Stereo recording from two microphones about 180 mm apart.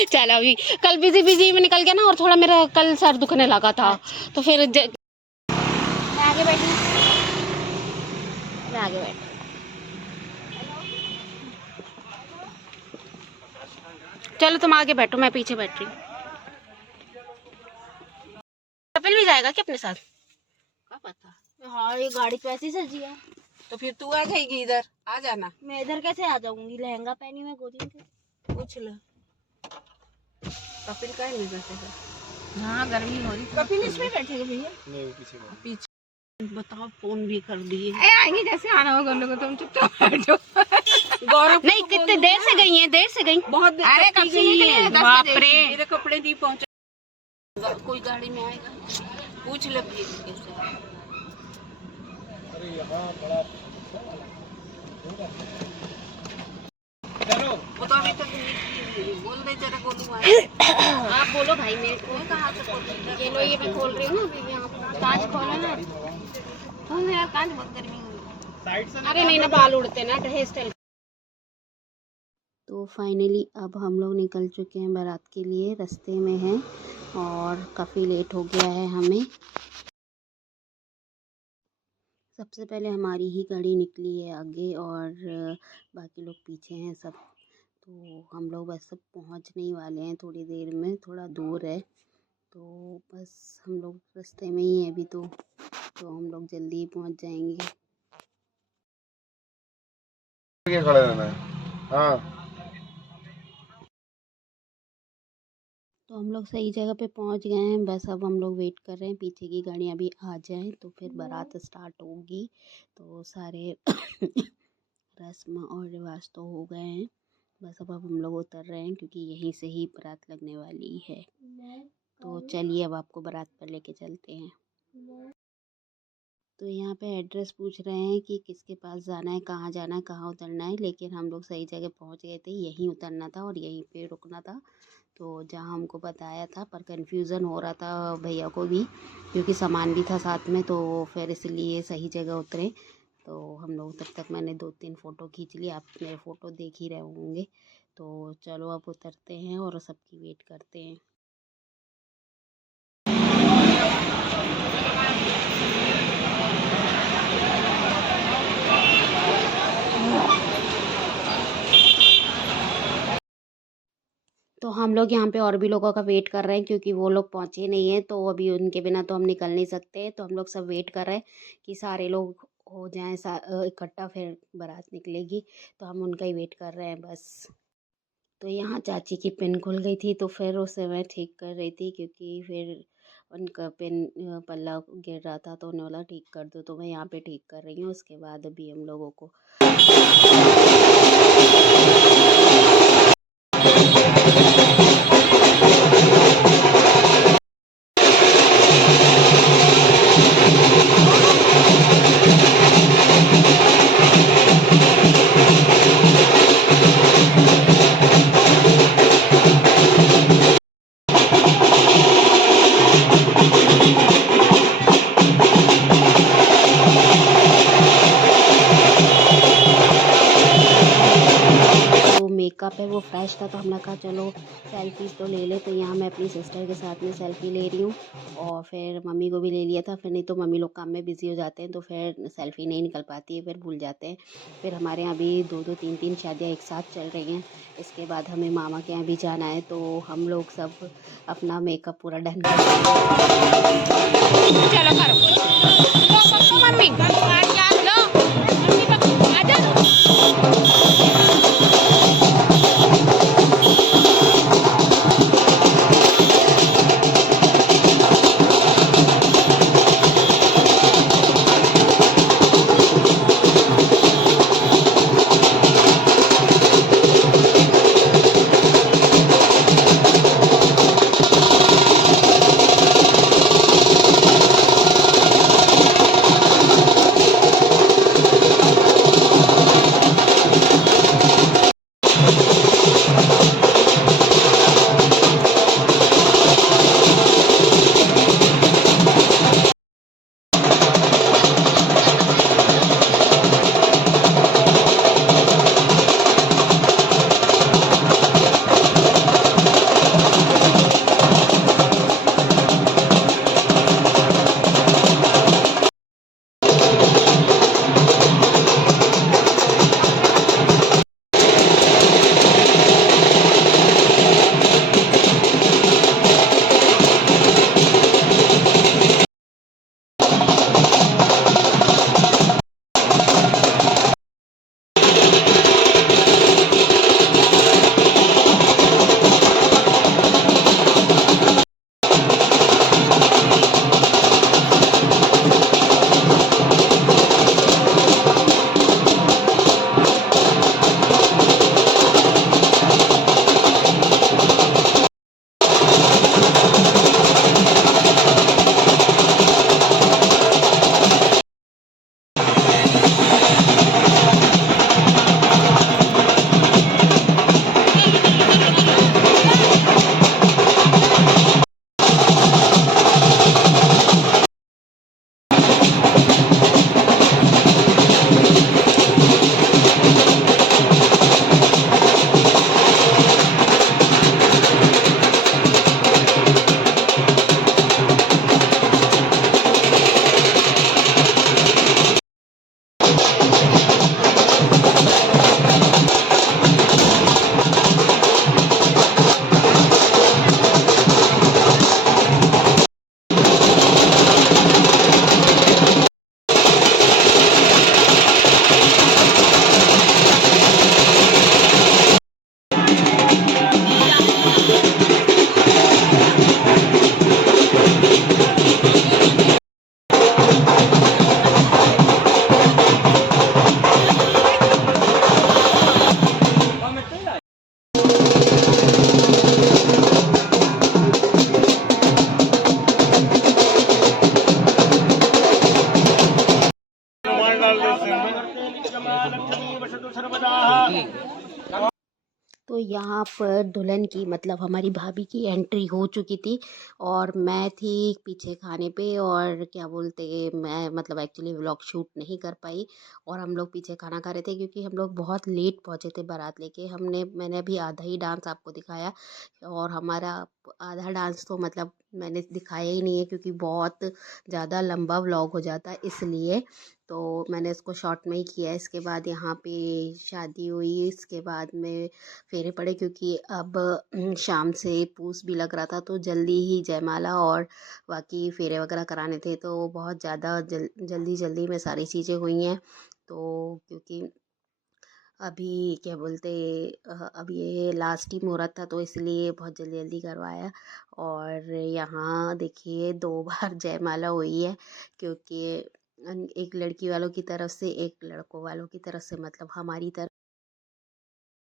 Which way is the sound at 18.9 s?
Centre (ahead or behind).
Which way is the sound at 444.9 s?
25° right (ahead or behind).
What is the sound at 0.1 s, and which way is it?
A woman's voice, 40° left (ahead or behind).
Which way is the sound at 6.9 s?
Centre (ahead or behind).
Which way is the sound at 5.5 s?
20° left (ahead or behind).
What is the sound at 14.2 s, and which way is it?
Speech, centre (ahead or behind).